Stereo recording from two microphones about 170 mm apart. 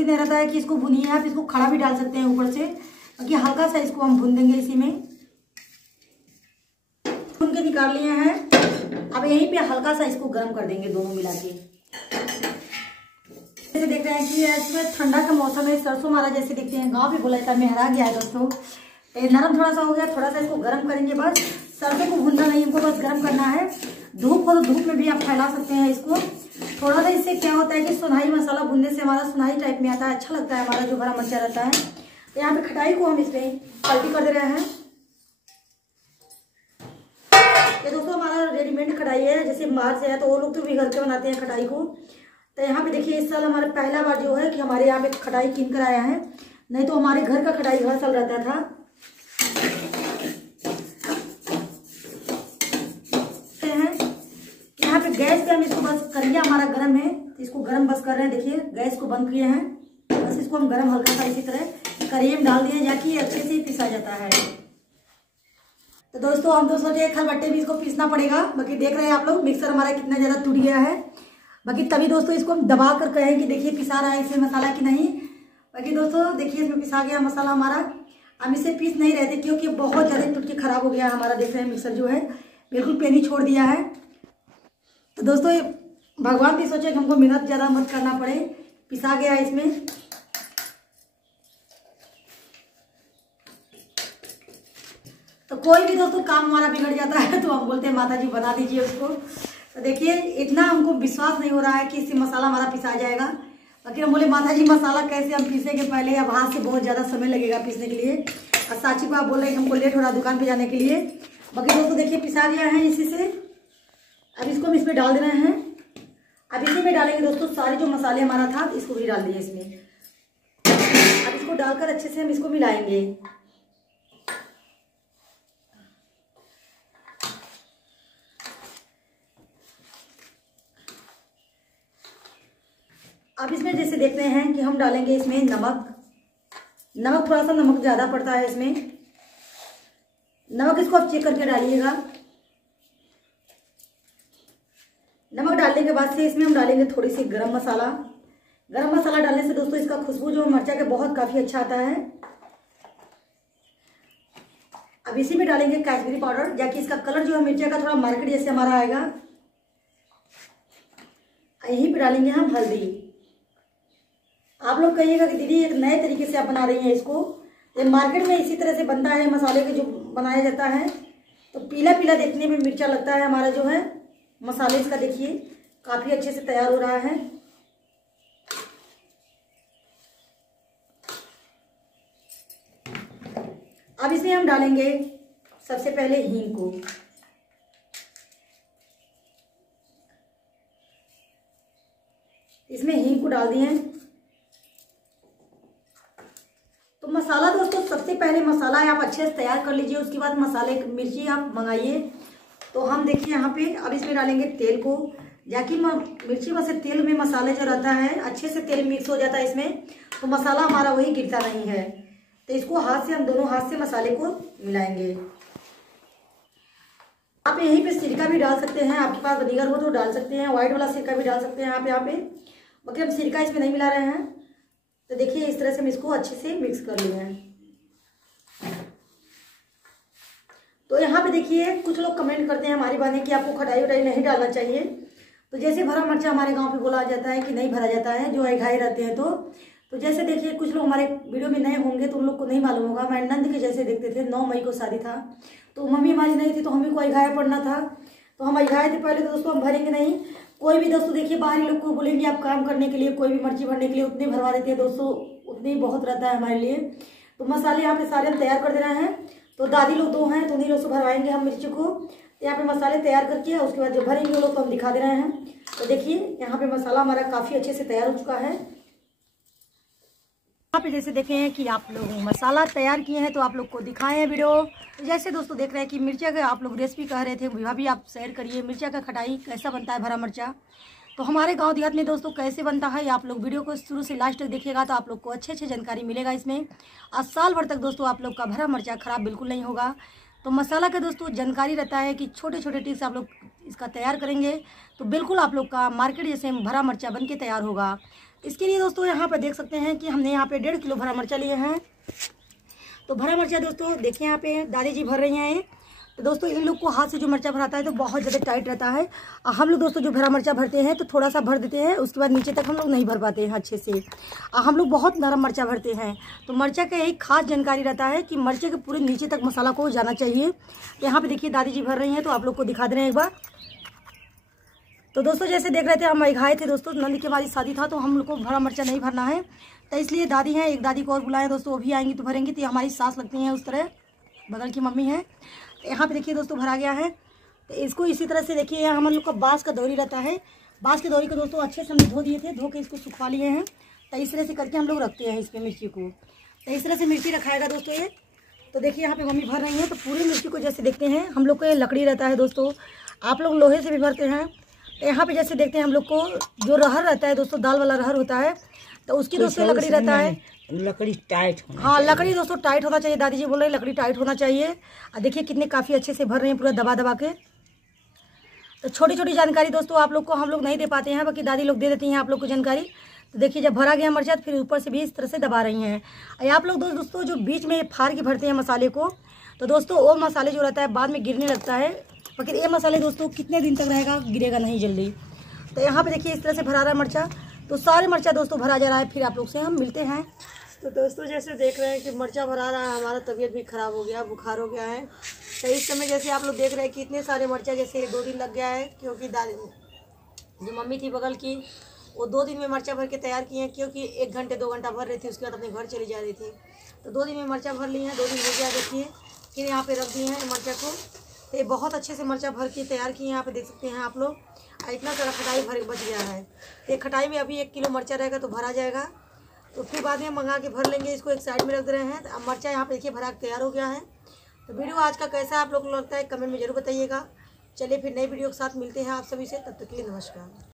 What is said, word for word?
दे रहा था कि इसको भुनिए, आप इसको खड़ा भी डाल सकते हैं ऊपर से, बाकी हल्का सा इसको हम भून देंगे इसी में। भून के निकाल लिए हैं, अब यहीं पे हल्का सा इसको गर्म कर देंगे दोनों मिला के। जैसे देख रहे हैं कि इसमें ठंडा का मौसम है, सरसों हमारा जैसे देखते हैं गाँव भी बोला जाता है मेहरा गया है दोस्तों, नरम थोड़ा सा हो गया, थोड़ा सा इसको गर्म करेंगे बस। सरसों को भूनना नहीं, हमको बस गर्म करना है। धूप हो तो धूप में भी आप फैला सकते हैं इसको। थोड़ा सा इससे क्या होता है कि सुनाई मसाला भूनने से हमारा सुनाई टाइप में आता है, अच्छा लगता है हमारा जो हरा मिर्चा रहता है। तो यहाँ पे खटाई को हम इसमें पलटी कर दे रहे हैं। ये दोस्तों हमारा रेडीमेड कढ़ाई है, जैसे बाहर से है तो वो लोग तो भी घर के बनाते हैं खटाई को। तो यहाँ पे देखिए इस साल हमारे पहला बार जो है कि हमारे यहाँ पे खटाई कीन कर आया है, नहीं तो हमारे घर का खटाई हर साल रहता था। यहाँ पे गैस पे हम इसको बस करिए, हमारा गर्म है तो इसको गर्म बस कर रहे हैं। देखिए गैस को बंद किए हैं, बस इसको हम गर्म हल्का सा इसी तरह करिए में डाल दिए जाके अच्छे से पिसा जाता है। तो दोस्तों हम तो सोचे खलबट्टे में इसको पीसना पड़ेगा, बाकी देख रहे हैं आप लोग मिक्सर हमारा कितना ज्यादा टूट गया है। बाकी तभी दोस्तों इसको हम दबा कर कहें कि देखिए पिसा रहा है इसमें मसाला कि नहीं। बाकी दोस्तों देखिए इसमें पिसा गया मसाला हमारा। हम इसे पीस नहीं रहे थे क्योंकि बहुत ज़्यादा टूट के खराब हो गया हमारा। देख रहे हैं मिक्सर जो है बिल्कुल पेनी छोड़ दिया है। तो दोस्तों भगवान भी सोचे कि हमको मेहनत ज़्यादा मत करना पड़े, पिसा गया इसमें। तो कोई भी दोस्तों काम हमारा बिगड़ जाता है तो हम बोलते हैं माता जी बना दीजिए उसको। तो देखिए इतना हमको विश्वास नहीं हो रहा है कि इससे मसाला हमारा पिसा जाएगा। बाकी हम बोले माता जी मसाला कैसे हम पीसेंगे, पहले अब हाथ से बहुत ज़्यादा समय लगेगा पीसने के लिए। और साची को आप बोल रहे हैं कि हमको लेट हो रहा दुकान पे जाने के लिए। बाकी दोस्तों देखिए पिसा गया है इसी से। अब इसको हम इसमें डाल दे रहे हैं। अब इसी में डालेंगे दोस्तों सारे जो मसाले हमारा था इसको भी डाल दिए इसमें। अब इसको डालकर अच्छे से हम इसको मिलाएंगे। अब इसमें जैसे देखते हैं कि हम डालेंगे इसमें नमक। नमक थोड़ा सा नमक ज़्यादा पड़ता है इसमें, नमक इसको आप चेक करके डालिएगा। नमक डालने के बाद से इसमें हम डालेंगे थोड़ी सी गरम मसाला। गरम मसाला डालने से दोस्तों इसका खुशबू जो मिर्चा का बहुत काफ़ी अच्छा आता है। अब इसी में डालेंगे कश्मीरी पाउडर, जाकि इसका कलर जो है मिर्चा का थोड़ा मार्केट जैसे हमारा आएगा। यहीं पे डालेंगे हम हल्दी। आप लोग कहिएगा कि दीदी एक नए तरीके से आप बना रही हैं इसको, ये मार्केट में इसी तरह से बनता है मसाले के जो बनाया जाता है। तो पीला पीला देखने में मिर्चा लगता है हमारा जो है मसाले इसका। देखिए काफ़ी अच्छे से तैयार हो रहा है। अब इसमें हम डालेंगे सबसे पहले हींग को। इसमें हींग को डाल दिए। तो मसाला दोस्तों सबसे पहले मसाला आप अच्छे से तैयार कर लीजिए, उसके बाद मसाले मिर्ची आप मंगाइए। तो हम देखिए यहाँ पे अब इसमें डालेंगे तेल को, जाकि मिर्ची में से तेल में मसाले जो रहता है अच्छे से तेल मिक्स हो जाता है इसमें, तो मसाला हमारा वही गिरता नहीं है। तो इसको हाथ से हम दोनों हाथ से मसाले को मिलाएंगे। आप यहीं पे सिरका भी डाल सकते हैं, आपके पास विनेगर हो तो डाल सकते हैं, व्हाइट वाला सिरका भी डाल सकते हैं आप यहाँ पे। बाकी हम सिरका इसमें नहीं मिला रहे हैं। तो देखिए इस तरह से हम इसको अच्छे से मिक्स कर लिए हैं। तो यहाँ पे देखिए कुछ लोग कमेंट करते हैं हमारी बहनें कि आपको खटाई वटाई नहीं डालना चाहिए। तो जैसे भरा मिर्चा हमारे गांव पे बोला जाता है कि नहीं भरा जाता है, जो अघाई रहते हैं। तो तो जैसे देखिए कुछ लोग हमारे वीडियो में नए होंगे तो उन लोग को नहीं मालूम होगा। मैं नंद के जैसे देखते थे, नौ मई को शादी था तो मम्मी हमारी नहीं थी तो हमें को अघाया पड़ना था, तो हम अघाए थे पहले। तो दोस्तों हम भरेंगे नहीं कोई भी। दोस्तों देखिए बाहरी लोग को बोलेंगे आप काम करने के लिए कोई भी मिर्ची भरने के लिए उतने भरवा देते हैं दोस्तों, उतने ही बहुत रहता है हमारे लिए। तो मसाले यहाँ पे सारे हम तैयार कर दे रहे हैं। तो दादी लोग दो हैं तो उन्हीं लोग से भरवाएंगे हम मिर्ची को। यहाँ पे मसाले तैयार करके उसके बाद जब भरेंगे वो लोग तो हम दिखा दे रहे हैं। तो देखिए यहाँ पे मसाला हमारा काफ़ी अच्छे से तैयार हो चुका है। यहाँ पे जैसे देखे हैं कि आप लोग मसाला तैयार किए हैं तो आप लोग को दिखाए हैं वीडियो। तो जैसे दोस्तों देख रहे हैं कि मिर्चा का आप लोग रेसिपी कह रहे थे, वह भी आप शेयर करिए मिर्चा का खटाई कैसा बनता है भरा मिर्चा। तो हमारे गांव देहात में दोस्तों कैसे बनता है आप लोग वीडियो को शुरू से लास्ट तक देखिएगा तो आप लोग को अच्छे अच्छे जानकारी मिलेगा इसमें। आज साल भर तक दोस्तों आप लोग का भरा मिर्चा खराब बिल्कुल नहीं होगा। तो मसाला का दोस्तों जानकारी रहता है कि छोटे छोटे टिप्स आप लोग इसका तैयार करेंगे तो बिल्कुल आप लोग का मार्केट जैसे भरा मिर्चा बन के तैयार होगा। इसके लिए दोस्तों यहाँ पर देख सकते हैं कि हमने यहाँ पे डेढ़ किलो भरा मिर्चा लिए हैं। तो भरा मिर्चा दोस्तों देखिए यहाँ पे दादी जी भर रही हैं। तो दोस्तों इन लोग को हाथ से जो मिर्चा भराता है तो बहुत ज़्यादा टाइट रहता है। हम लोग दोस्तों जो भरा मिर्चा भरते हैं तो थोड़ा सा भर देते हैं, उसके बाद नीचे तक हम लोग नहीं भर पाते हैं अच्छे से। हम लोग बहुत नरम मिर्चा भरते हैं। तो मिर्चा का एक खास जानकारी रहता है कि मिर्चे के पूरे नीचे तक मसाला को जाना चाहिए। तो यहाँ पे देखिए दादी जी भर रही हैं तो आप लोग को दिखा दे रहे हैं एक बार। तो दोस्तों जैसे देख रहे थे हम अघाए थे दोस्तों, नंद की हमारी शादी था तो हम लोग को भरा मिर्चा नहीं भरना है। तो इसलिए दादी हैं, एक दादी को और बुलाएं दोस्तों, वो भी आएंगी तो भरेंगी। तो हमारी सास लगती हैं उस तरह, बगल की मम्मी है। यहाँ पे देखिए दोस्तों भरा गया है। तो इसको इसी तरह से देखिए यहाँ हम लोग का बांस का दौरी रहता है। बांस की दौरी को दोस्तों अच्छे से हमने धो दिए थे, धो के इसको सुखवा लिए हैं। तो इस तरह से करके हम लोग रखते हैं इसमें मिर्ची को। तो इस तरह से मिर्ची रखाएगा दोस्तों ये। तो देखिए यहाँ पे मम्मी भर रही हैं। तो पूरी मिर्ची को जैसे देखते हैं हम लोग को ये लकड़ी रहता है दोस्तों, आप लोग लोहे से भी भरते हैं। तो यहाँ पे जैसे देखते हैं हम लोग को जो रहर रहता है दोस्तों, दाल वाला रहर होता है तो उसकी दोस्तों लकड़ी रहता है। लकड़ी टाइट होना हाँ लकड़ी दोस्तों टाइट होना चाहिए। दादी जी बोल रहे हैं लकड़ी टाइट होना चाहिए। और देखिए कितने काफ़ी अच्छे से भर रहे हैं पूरा दबा दबा के। तो छोटी छोटी जानकारी दोस्तों आप लोग को हम लोग नहीं दे पाते हैं, बाकी दादी लोग दे देती हैं आप लोग को जानकारी। तो देखिए जब भरा गया मिर्चा फिर ऊपर से भी इस तरह से दबा रही हैं। और आप लोग दोस्तों जो बीच में फाड़ के भरते हैं मसाले को तो दोस्तों वो मसाले जो रहता है बाद में गिरने लगता है, बाकी ये मसाले दोस्तों कितने दिन तक रहेगा, गिरेगा नहीं जल्दी। तो यहाँ पे देखिए इस तरह से भरा रहा है मिर्चा। तो सारे मिर्चा दोस्तों भरा जा रहा है, फिर आप लोग से हम मिलते हैं। तो दोस्तों जैसे देख रहे हैं कि मिर्चा भरा रहा है, हमारा तबीयत भी ख़राब हो गया, बुखार हो गया है। तो इस समय जैसे आप लोग देख रहे हैं कि इतने सारे मिर्चा जैसे दो दिन लग गया है, क्योंकि दादी जो मम्मी थी बगल की वो दो दिन में मिर्चा भर के तैयार किए हैं, क्योंकि एक घंटे दो घंटा भर रही थी, उसके बाद अपने घर चली जा रही थी। तो दो दिन में मिर्चा भर ली हैं, दो दिन हो गया देखिए। फिर यहाँ पे रख दिए हैं मिर्चा को। तो ये बहुत अच्छे से मिर्चा भर के तैयार किए हैं, यहाँ पे देख सकते हैं आप लोग। इतना सारा खटाई भर बच गया है। तो खटाई में अभी एक किलो मिर्चा रहेगा तो भरा जाएगा, तो फिर बाद में मंगा के भर लेंगे। इसको एक साइड में रख दे रहे हैं। अब मिर्चा यहाँ पे देखिए भरा तैयार हो गया है। तो वीडियो आज का कैसा आप लोग को लगता है कमेंट में जरूर बताइएगा। चलिए फिर नई वीडियो के साथ मिलते हैं आप सभी से, तब तक के लिए नमस्कार।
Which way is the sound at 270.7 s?
5° left (ahead or behind).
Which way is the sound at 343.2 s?
40° left (ahead or behind).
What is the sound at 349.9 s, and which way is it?
Speech, 25° left (ahead or behind).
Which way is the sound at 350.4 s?
10° left (ahead or behind).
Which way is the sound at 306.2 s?
25° left (ahead or behind).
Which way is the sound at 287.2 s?
Centre (ahead or behind).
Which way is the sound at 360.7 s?
45° left (ahead or behind).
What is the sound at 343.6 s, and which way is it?
Speech, 30° left (ahead or behind).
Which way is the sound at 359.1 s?
Centre (ahead or behind).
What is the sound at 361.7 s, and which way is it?
A man's voice, 5° left (ahead or behind).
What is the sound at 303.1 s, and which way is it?
Speech, 40° left (ahead or behind).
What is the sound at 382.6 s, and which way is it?
Speech, 25° left (ahead or behind).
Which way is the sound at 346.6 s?
50° left (ahead or behind).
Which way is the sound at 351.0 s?
Centre (ahead or behind).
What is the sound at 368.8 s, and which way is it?
A man's voice, centre (ahead or behind).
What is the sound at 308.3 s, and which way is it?
A woman's voice, 20° left (ahead or behind).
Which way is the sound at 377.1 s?
15° left (ahead or behind).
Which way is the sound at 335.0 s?
Centre (ahead or behind).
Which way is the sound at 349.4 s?
35° left (ahead or behind).